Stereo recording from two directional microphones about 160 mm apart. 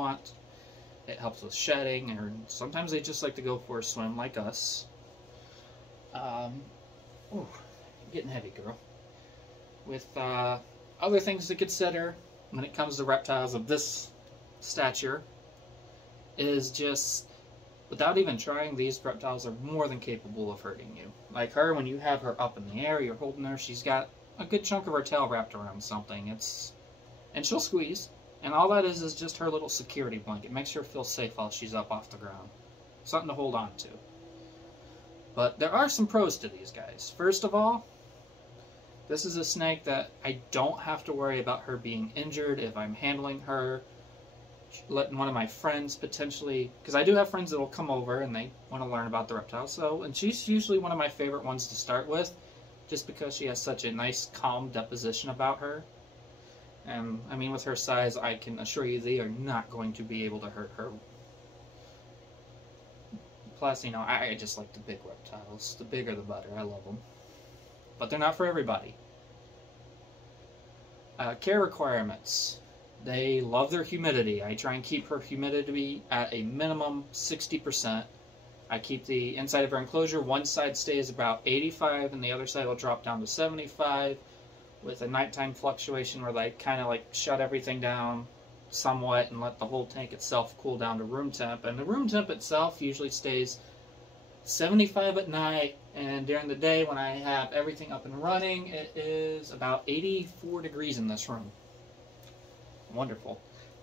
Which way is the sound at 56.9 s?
15° right (ahead or behind).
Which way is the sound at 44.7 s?
15° right (ahead or behind).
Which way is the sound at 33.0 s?
20° right (ahead or behind).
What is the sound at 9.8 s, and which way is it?
Speech, 20° right (ahead or behind).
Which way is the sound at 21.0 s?
15° right (ahead or behind).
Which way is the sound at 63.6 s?
20° right (ahead or behind).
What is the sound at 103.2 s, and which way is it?
Speech, 20° right (ahead or behind).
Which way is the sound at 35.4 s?
20° right (ahead or behind).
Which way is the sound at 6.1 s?
10° right (ahead or behind).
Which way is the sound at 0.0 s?
15° right (ahead or behind).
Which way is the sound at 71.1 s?
20° right (ahead or behind).